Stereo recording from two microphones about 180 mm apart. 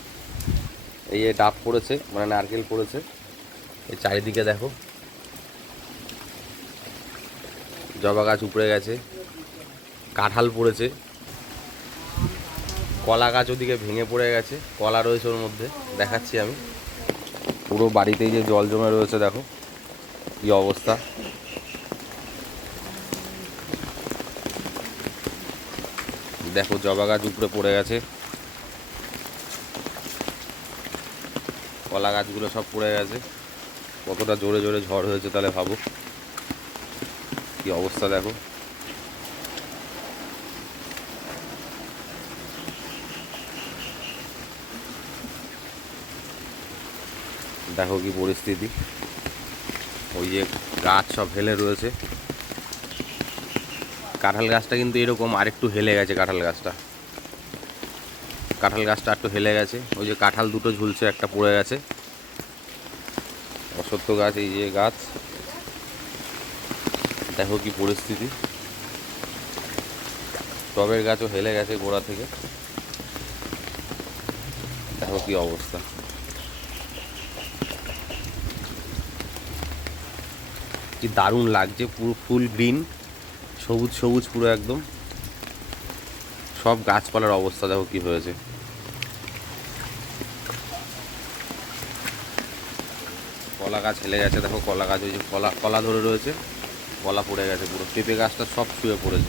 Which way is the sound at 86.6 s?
5° left (ahead or behind).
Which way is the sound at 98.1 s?
10° left (ahead or behind).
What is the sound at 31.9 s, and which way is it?
Speech, 5° left (ahead or behind).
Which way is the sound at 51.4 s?
15° left (ahead or behind).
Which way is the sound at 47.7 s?
10° right (ahead or behind).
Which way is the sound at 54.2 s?
5° right (ahead or behind).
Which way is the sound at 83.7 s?
Centre (ahead or behind).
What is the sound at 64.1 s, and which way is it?
Speech, centre (ahead or behind).